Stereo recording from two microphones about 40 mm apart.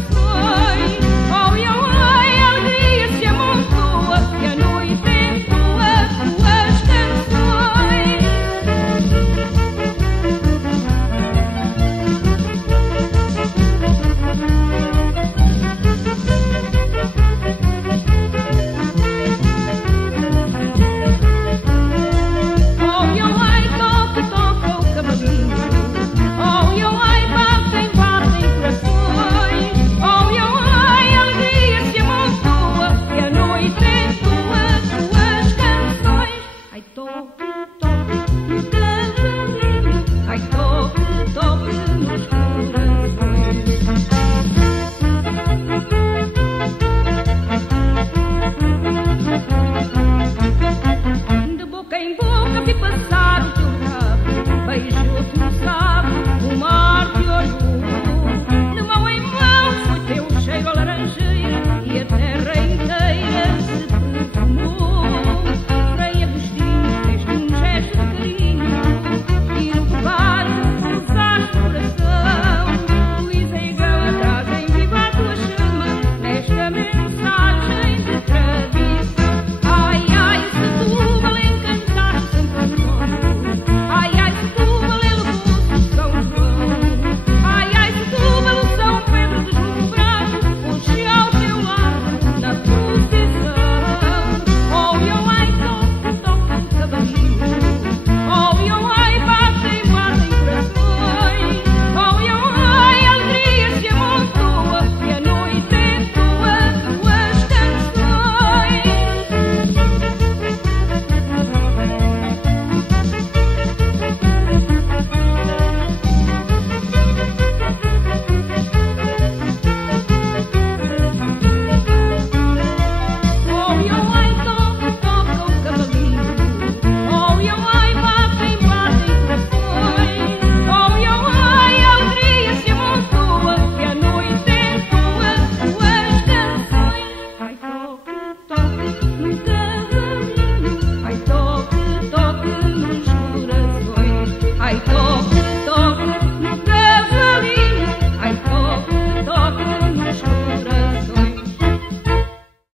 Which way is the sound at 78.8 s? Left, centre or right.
Left.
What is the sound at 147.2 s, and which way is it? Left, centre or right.
Music, left.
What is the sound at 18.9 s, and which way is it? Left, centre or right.
Music, left.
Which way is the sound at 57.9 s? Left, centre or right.
Left.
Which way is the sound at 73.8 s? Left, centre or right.
Left.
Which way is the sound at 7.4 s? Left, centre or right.
Left.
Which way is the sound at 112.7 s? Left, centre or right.
Left.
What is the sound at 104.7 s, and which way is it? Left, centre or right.
Music, left.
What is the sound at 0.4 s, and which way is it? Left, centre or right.
Music, left.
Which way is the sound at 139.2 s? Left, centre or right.
Left.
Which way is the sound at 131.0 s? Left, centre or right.
Left.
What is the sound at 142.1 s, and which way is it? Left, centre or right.
Music, left.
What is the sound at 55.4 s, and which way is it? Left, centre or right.
Music, left.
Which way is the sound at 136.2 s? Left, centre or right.
Left.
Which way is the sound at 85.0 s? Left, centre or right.
Centre.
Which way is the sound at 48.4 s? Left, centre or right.
Left.